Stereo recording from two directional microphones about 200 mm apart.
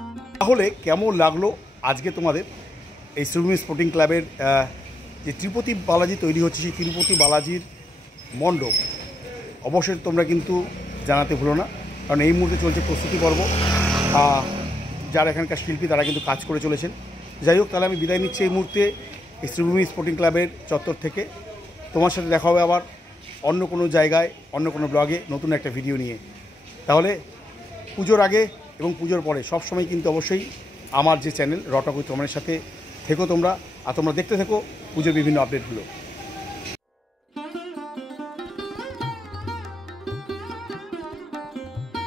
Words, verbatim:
তাহলে কেমন লাগলো আজকে তোমাদের এই শ্রীভূমি স্পোর্টিং ক্লাবের যে তিরুপতি বালাজি তৈরি হচ্ছে, সেই তিরুপতি বালাজির মণ্ডপ অবশ্যই তোমরা কিন্তু জানাতে ভুলো না, কারণ এই মুহূর্তে চলছে প্রস্তুতি পর্ব। যারা এখানকার শিল্পী তারা কিন্তু কাজ করে চলেছেন। যাই হোক, তাহলে আমি বিদায় নিচ্ছি এই মুহূর্তে এই শ্রীভূমি স্পোর্টিং ক্লাবের চত্বর থেকে। তোমার সাথে দেখা হবে আবার অন্য কোনো জায়গায়, অন্য কোনো ব্লগে নতুন একটা ভিডিও নিয়ে। তাহলে পুজোর আগে এবং পুজোর পরে সবসময় কিন্তু অবশ্যই আমার যে চ্যানেল র টক উইথ রমনের সাথে থেকো তোমরা, আর তোমরা দেখতে থেকো পুজোর বিভিন্ন আপডেটগুলো।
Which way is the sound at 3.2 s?
10° left (ahead or behind).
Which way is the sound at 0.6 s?
10° left (ahead or behind).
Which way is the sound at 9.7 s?
10° left (ahead or behind).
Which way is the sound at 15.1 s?
10° left (ahead or behind).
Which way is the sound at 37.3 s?
Centre (ahead or behind).